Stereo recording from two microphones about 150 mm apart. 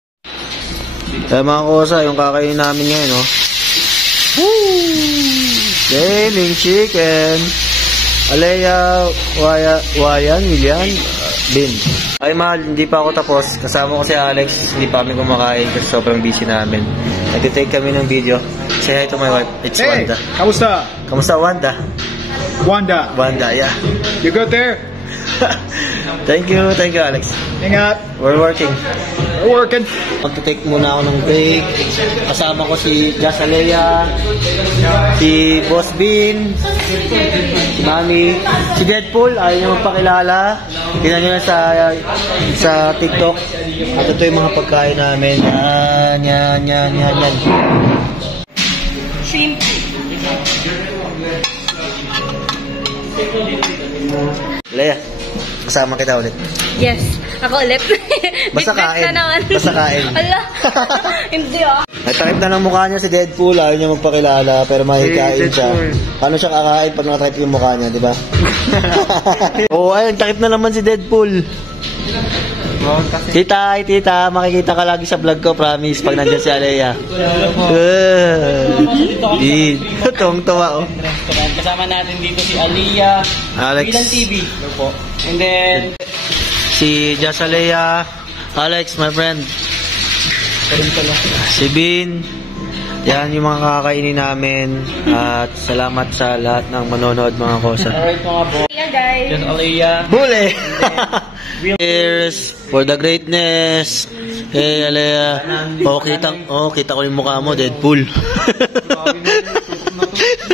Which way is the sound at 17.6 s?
20° right (ahead or behind).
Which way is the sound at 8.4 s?
Centre (ahead or behind).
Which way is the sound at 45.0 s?
60° right (ahead or behind).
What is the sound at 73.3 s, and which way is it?
A man's voice, centre (ahead or behind).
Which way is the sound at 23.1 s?
15° right (ahead or behind).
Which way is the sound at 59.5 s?
25° right (ahead or behind).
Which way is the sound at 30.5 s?
30° right (ahead or behind).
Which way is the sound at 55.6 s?
20° right (ahead or behind).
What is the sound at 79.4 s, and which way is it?
Music, 5° right (ahead or behind).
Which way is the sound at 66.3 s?
30° right (ahead or behind).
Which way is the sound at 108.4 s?
10° left (ahead or behind).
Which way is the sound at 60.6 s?
30° right (ahead or behind).